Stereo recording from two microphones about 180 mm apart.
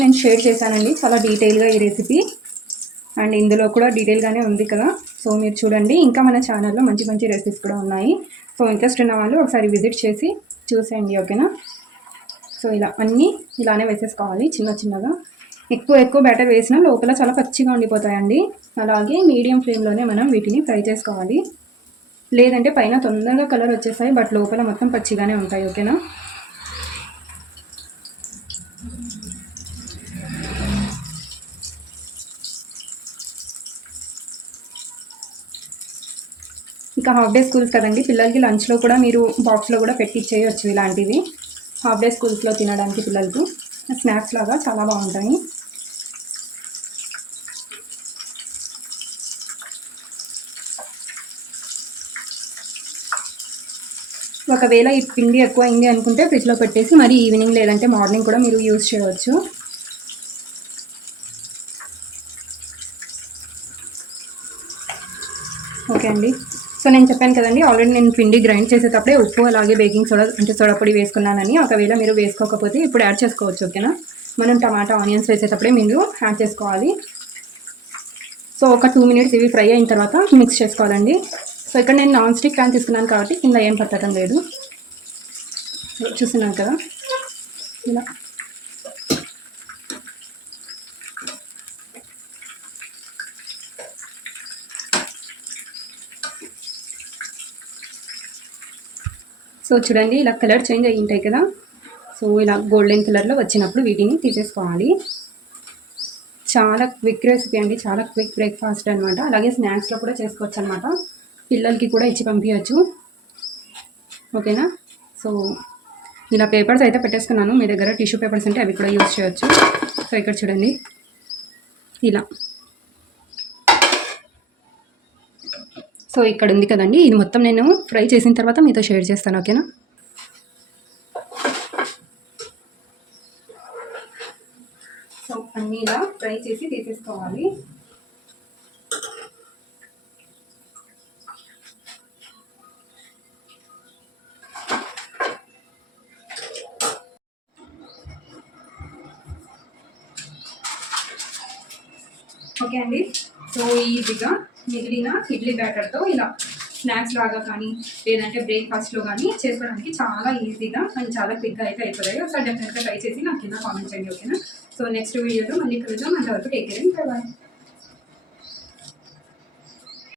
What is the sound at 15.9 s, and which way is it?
A woman's voice, 50° right (ahead or behind).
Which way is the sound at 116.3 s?
65° right (ahead or behind).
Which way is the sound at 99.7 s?
50° right (ahead or behind).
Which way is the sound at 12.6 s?
50° right (ahead or behind).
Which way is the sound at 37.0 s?
40° right (ahead or behind).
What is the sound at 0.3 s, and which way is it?
A woman's voice, 40° right (ahead or behind).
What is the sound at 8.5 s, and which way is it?
A woman's voice, 45° right (ahead or behind).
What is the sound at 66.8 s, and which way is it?
Speech, 45° right (ahead or behind).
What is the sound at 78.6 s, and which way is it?
Speech, 50° right (ahead or behind).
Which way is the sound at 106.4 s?
50° right (ahead or behind).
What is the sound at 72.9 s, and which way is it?
Speech, 60° right (ahead or behind).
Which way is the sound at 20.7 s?
50° right (ahead or behind).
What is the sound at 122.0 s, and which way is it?
Speech, 65° right (ahead or behind).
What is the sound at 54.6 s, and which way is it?
Speech, 45° right (ahead or behind).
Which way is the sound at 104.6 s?
30° right (ahead or behind).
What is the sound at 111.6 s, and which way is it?
Speech, 50° right (ahead or behind).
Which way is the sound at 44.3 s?
45° right (ahead or behind).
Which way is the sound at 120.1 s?
55° right (ahead or behind).